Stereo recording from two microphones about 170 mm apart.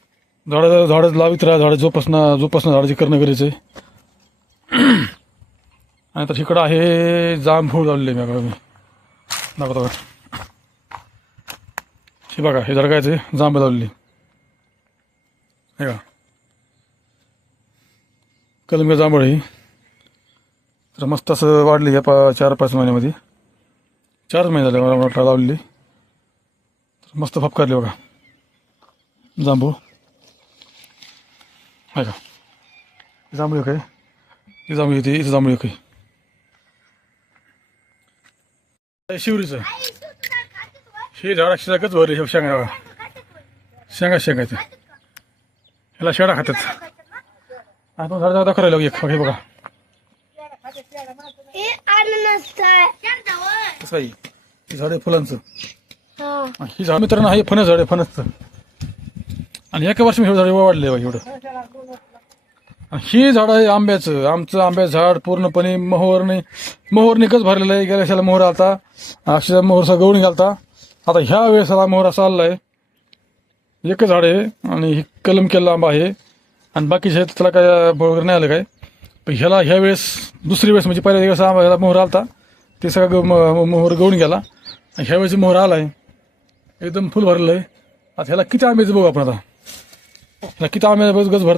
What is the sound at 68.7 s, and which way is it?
A man's voice, 20° left (ahead or behind).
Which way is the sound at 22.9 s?
10° left (ahead or behind).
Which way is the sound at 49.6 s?
20° right (ahead or behind).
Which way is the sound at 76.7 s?
5° right (ahead or behind).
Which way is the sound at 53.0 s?
75° left (ahead or behind).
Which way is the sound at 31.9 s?
Centre (ahead or behind).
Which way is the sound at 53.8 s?
10° right (ahead or behind).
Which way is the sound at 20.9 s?
10° left (ahead or behind).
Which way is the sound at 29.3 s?
35° left (ahead or behind).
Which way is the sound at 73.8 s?
5° left (ahead or behind).